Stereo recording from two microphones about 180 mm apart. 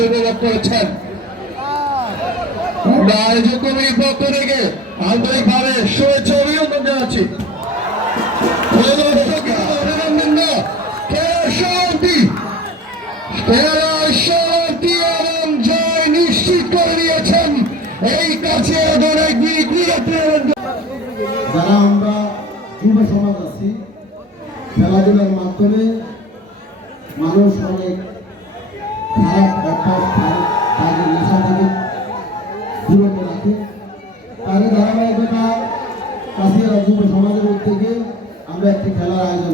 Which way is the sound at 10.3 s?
55° right (ahead or behind).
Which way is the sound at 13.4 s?
60° right (ahead or behind).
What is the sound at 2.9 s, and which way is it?
A man's voice, 60° right (ahead or behind).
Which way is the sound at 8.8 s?
40° right (ahead or behind).